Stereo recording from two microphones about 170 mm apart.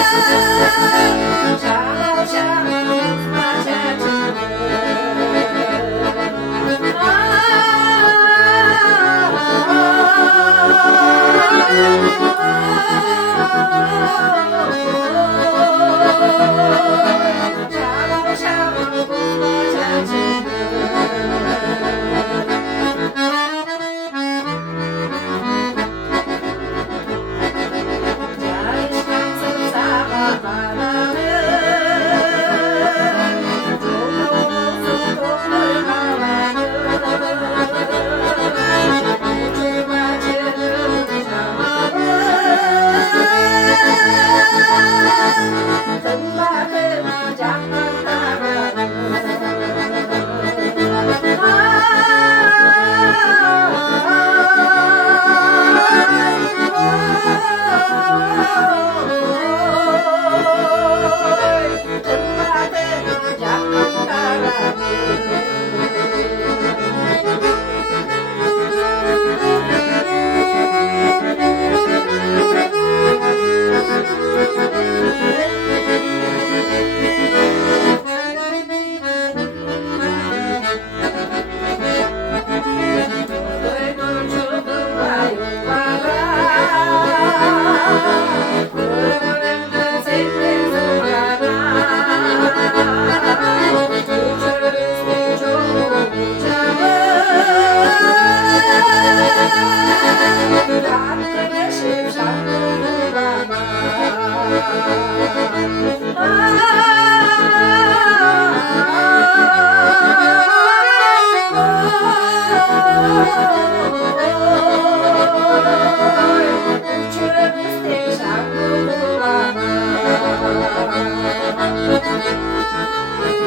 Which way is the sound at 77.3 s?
40° left (ahead or behind).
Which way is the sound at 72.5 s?
50° left (ahead or behind).